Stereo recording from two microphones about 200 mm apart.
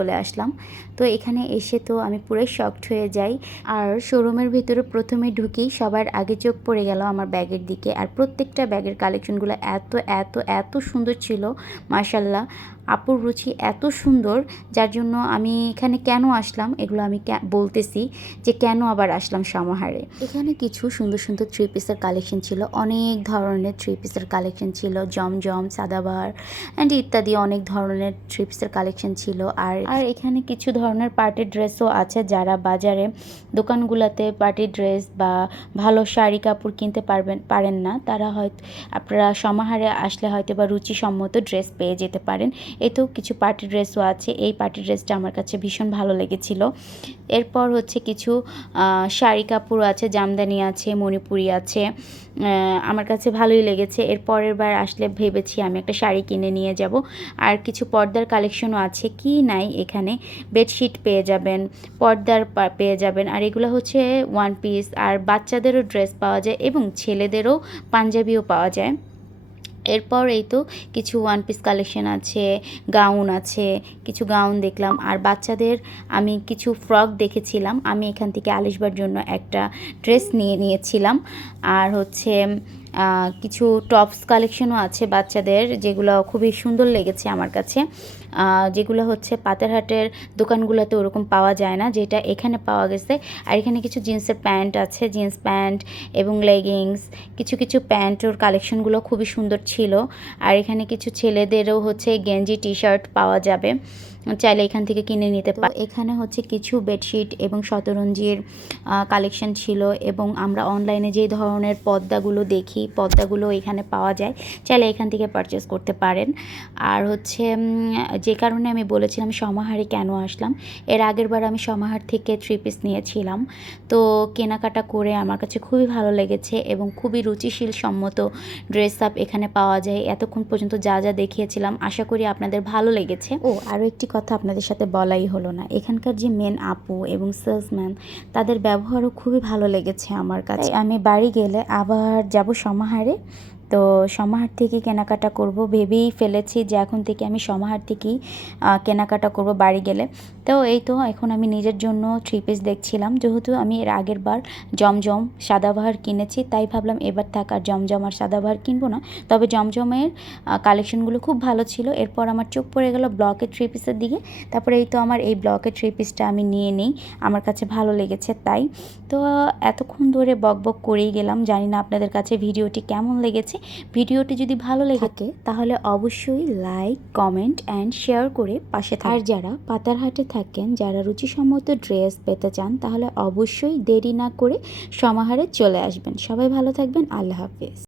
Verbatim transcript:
চলে আসলাম। তো এখানে এসে তো আমি পুরো শকড হয়ে যাই। আর শোরুমের ভিতরে প্রথমে ঢুকেই সবার আগে চোখ পড়ে গেল আমার ব্যাগের দিকে। আর প্রত্যেকটা ব্যাগের কালেকশনগুলো এত এত এত সুন্দর ছিল, মাশাআল্লাহ। আপুর রুচি এত সুন্দর, যার জন্য আমি এখানে কেন আসলাম এগুলো আমি বলতেছি যে কেন আবার আসলাম সমাহারে। এখানে কিছু সুন্দর সুন্দর থ্রি পিসের কালেকশন ছিল, অনেক ধরনের থ্রি পিসের কালেকশন ছিল, জমজম, সাদাবার অ্যান্ড ইত্যাদি অনেক ধরনের থ্রি পিসের কালেকশন ছিল। আর আর এখানে কিছু ধরনের পার্টি ড্রেসও আছে, যারা বাজারে দোকানগুলোতে পার্টি ড্রেস বা ভালো শাড়ি কাপড় কিনতে পারবেন পারেন না, তারা হয়তো আপনারা সমাহারে আসলে হয়তো বা রুচিসম্মত ড্রেস পেয়ে যেতে পারেন। এতেও কিছু পার্টি ড্রেসও আছে। এই পার্টি ড্রেসটা আমার কাছে ভীষণ ভালো লেগেছিল। এরপর হচ্ছে কিছু শাড়ি কাপড় আছে, জামদানি আছে, মণিপুরি আছে, আমার কাছে ভালোই লেগেছে। এর পরের বার আসলে ভেবেছি আমি একটা শাড়ি কিনে নিয়ে যাব। আর কিছু পর্দার কালেকশনও আছে, কি নাই এখানে বেডশিট পেয়ে যাবেন, পর্দার পেয়ে যাবেন। আর এগুলো হচ্ছে ওয়ান পিস, আর বাচ্চাদেরও ড্রেস পাওয়া যায় এবং ছেলেদেরও পাঞ্জাবিও পাওয়া যায়। এরপর এই তো কিছু ওয়ান পিস কালেকশন আছে, গাউন আছে, কিছু গাউন দেখলাম। আর বাচ্চাদের আমি কিছু ফ্রক দেখেছিলাম, আমি এখান থেকে আলিশবার জন্য একটা ড্রেস নিয়ে নিয়েছিলাম। আর হচ্ছে কিছু টপস কালেকশনও আছে বাচ্চাদের, যেগুলো খুবই সুন্দর লেগেছে আমার কাছে, যেগুলো হচ্ছে পাতারহাটের দোকানগুলোতে ওরকম পাওয়া যায় না, যেটা এখানে পাওয়া গেছে। আর এখানে কিছু জিন্সের প্যান্ট আছে, জিন্স প্যান্ট এবং লেগিংস, কিছু কিছু প্যান্টের কালেকশনগুলো খুবই সুন্দর ছিল। আর এখানে কিছু ছেলেদেরও হচ্ছে গেঞ্জি টি শার্ট পাওয়া যাবে, চাইলে এখান থেকে কিনে নিতে পারে। এখানে হচ্ছে কিছু বেডশিট এবং শতরঞ্জির কালেকশন ছিল, এবং আমরা অনলাইনে যে ধরনের পর্দাগুলো দেখি পর্দাগুলো এখানে পাওয়া যায়, চাইলে এখান থেকে পারচেস করতে পারেন। আর হচ্ছে যে কারণে আমি বলেছিলাম সমাহারে কেন আসলাম, এর আগের বার আমি সমাহার থেকে থ্রি পিস নিয়েছিলাম, তো কেনাকাটা করে আমার কাছে খুবই ভালো লেগেছে এবং খুবই রুচিশীল সম্মত ড্রেস আপ এখানে পাওয়া যায়। এতক্ষণ পর্যন্ত যা যা দেখিয়েছিলাম আশা করি আপনাদের ভালো লেগেছে। ও আরও একটি কথা আপনাদের সাথে বলাই হলো না, এখানকার যে মেন আপু এবং সেলসম্যান, তাদের ব্যবহারও খুবই ভালো লেগেছে আমার কাছে। আমি বাড়ি গেলে আবার যাব সমাহারে, তো সমাহার থেকে কেনাকাটা করব ভেবেই ফেলেছি যে এখন থেকে আমি সমাহার থেকেই কেনাকাটা করব বাড়ি গেলে। তো এই তো এখন আমি নিজের জন্য থ্রি পিস দেখছিলাম, যেহেতু আমি এর আগের বার জমজম সাদাবাহার কিনেছি, তাই ভাবলাম এবার থাক আর জমজম আর সাদাবাহার কিনবো না। তবে জমজমের কালেকশনগুলো খুব ভালো ছিল। এরপর আমার চোখ পড়ে গেল ব্লকের থ্রি পিসের দিকে, তারপরে এই তো আমার এই ব্লকের থ্রি পিসটা আমি নিয়ে নিই, আমার কাছে ভালো লেগেছে তাই। তো এতক্ষণ ধরে বক বক করেই গেলাম, জানি না আপনাদের কাছে ভিডিওটি কেমন লেগেছে। ভিডিওটি যদি ভালো লেগে থাকে তাহলে অবশ্যই লাইক, কমেন্ট অ্যান্ড শেয়ার করে পাশে থাকুন। আর যারা পাতারহাটে থাকেন, যারা রুচিসম্মত ড্রেস পেতে চান, তাহলে অবশ্যই দেরি না করে সমাহারে চলে আসবেন। সবাই ভালো থাকবেন, আল্লাহ হাফেজ।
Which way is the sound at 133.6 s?
20° right (ahead or behind).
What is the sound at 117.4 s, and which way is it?
Speech, centre (ahead or behind).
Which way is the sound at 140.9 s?
15° right (ahead or behind).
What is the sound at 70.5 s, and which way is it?
A woman's voice, 5° right (ahead or behind).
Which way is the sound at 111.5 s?
5° left (ahead or behind).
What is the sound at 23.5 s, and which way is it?
A woman's voice, 15° right (ahead or behind).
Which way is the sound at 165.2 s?
40° left (ahead or behind).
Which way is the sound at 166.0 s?
10° right (ahead or behind).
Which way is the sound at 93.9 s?
5° right (ahead or behind).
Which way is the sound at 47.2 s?
5° right (ahead or behind).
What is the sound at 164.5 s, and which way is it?
A woman's voice, 10° right (ahead or behind).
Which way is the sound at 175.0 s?
20° right (ahead or behind).